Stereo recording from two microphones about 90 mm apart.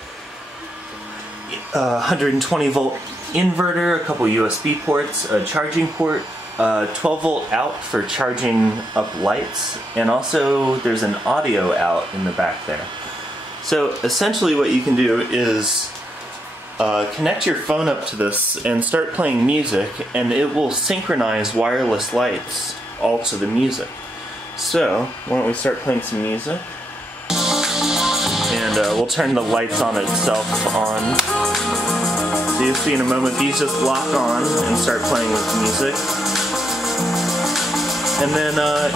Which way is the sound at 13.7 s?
Centre (ahead or behind).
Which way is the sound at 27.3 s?
5° right (ahead or behind).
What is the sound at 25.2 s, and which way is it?
Speech, 15° left (ahead or behind).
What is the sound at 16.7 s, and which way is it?
Speech, 5° right (ahead or behind).